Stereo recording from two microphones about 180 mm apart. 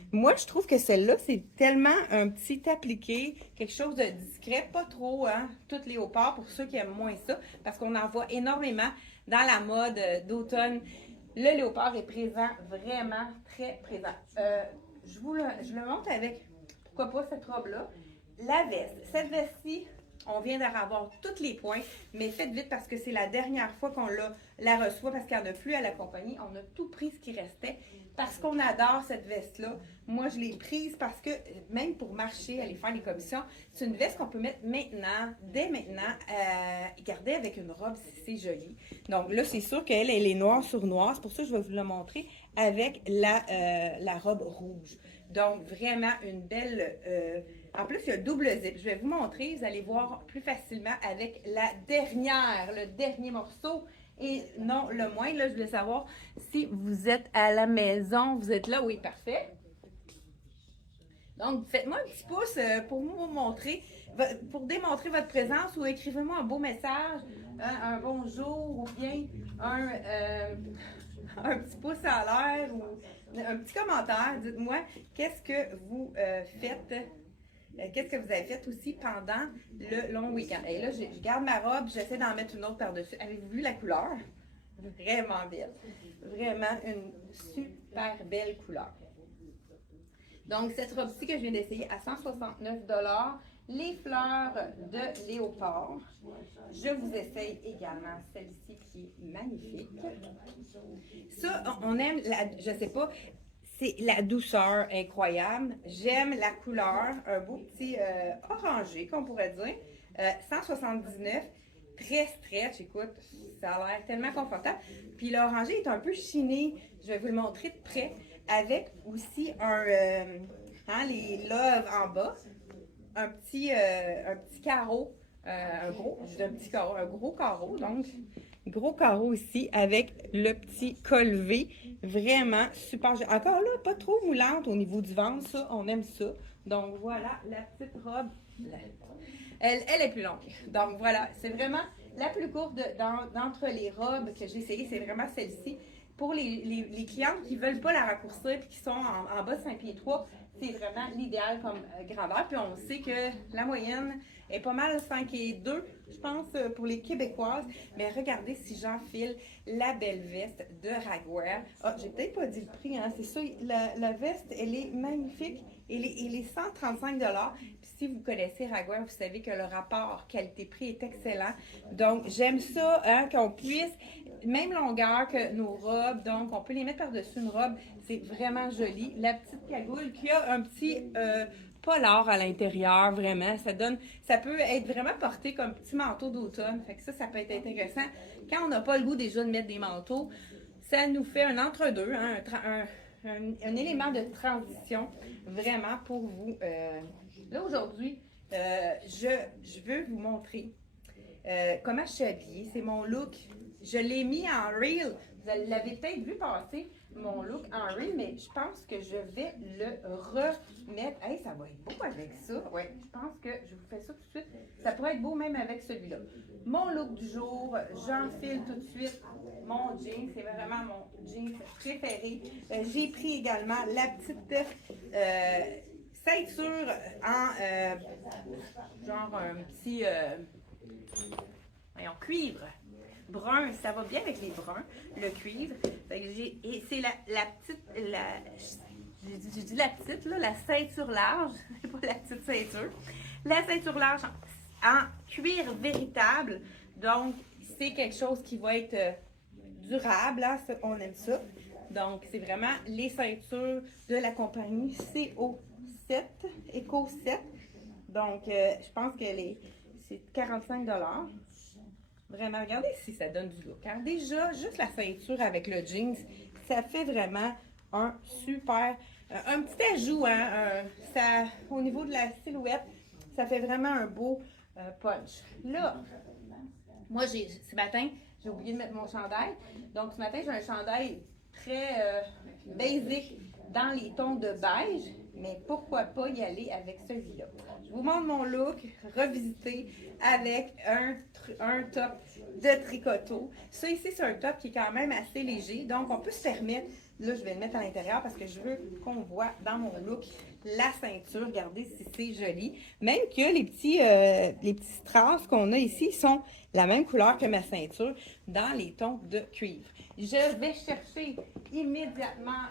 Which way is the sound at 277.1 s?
25° left (ahead or behind).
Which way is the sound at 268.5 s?
25° left (ahead or behind).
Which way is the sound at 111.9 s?
20° left (ahead or behind).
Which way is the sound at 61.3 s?
20° left (ahead or behind).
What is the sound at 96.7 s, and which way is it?
A woman's voice, 20° left (ahead or behind).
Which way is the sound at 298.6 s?
25° left (ahead or behind).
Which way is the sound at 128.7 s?
40° left (ahead or behind).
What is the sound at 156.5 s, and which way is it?
A woman's voice, 20° left (ahead or behind).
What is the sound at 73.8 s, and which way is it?
A woman's voice, 20° left (ahead or behind).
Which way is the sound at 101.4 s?
25° left (ahead or behind).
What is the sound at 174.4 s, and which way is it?
A woman's voice, 25° left (ahead or behind).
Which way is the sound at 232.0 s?
15° left (ahead or behind).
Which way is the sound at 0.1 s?
40° left (ahead or behind).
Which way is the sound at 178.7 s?
25° left (ahead or behind).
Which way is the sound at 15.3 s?
20° left (ahead or behind).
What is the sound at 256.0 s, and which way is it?
A woman's voice, 20° left (ahead or behind).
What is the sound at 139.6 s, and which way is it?
A woman's voice, 25° left (ahead or behind).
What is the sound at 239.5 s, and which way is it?
A woman's voice, 15° left (ahead or behind).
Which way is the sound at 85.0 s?
20° left (ahead or behind).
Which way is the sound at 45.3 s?
25° left (ahead or behind).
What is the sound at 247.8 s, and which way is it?
Speech, 25° left (ahead or behind).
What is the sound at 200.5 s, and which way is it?
A woman's voice, 25° left (ahead or behind).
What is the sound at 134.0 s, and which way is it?
Speech, 40° left (ahead or behind).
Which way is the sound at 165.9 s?
20° left (ahead or behind).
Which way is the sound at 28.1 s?
20° left (ahead or behind).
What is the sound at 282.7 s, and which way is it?
A woman's voice, 20° left (ahead or behind).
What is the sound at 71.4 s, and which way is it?
A woman's voice, 20° left (ahead or behind).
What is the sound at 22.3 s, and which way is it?
A woman's voice, 20° left (ahead or behind).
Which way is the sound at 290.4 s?
20° left (ahead or behind).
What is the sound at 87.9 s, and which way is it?
A woman's voice, 25° left (ahead or behind).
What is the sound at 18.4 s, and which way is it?
A woman's voice, 20° left (ahead or behind).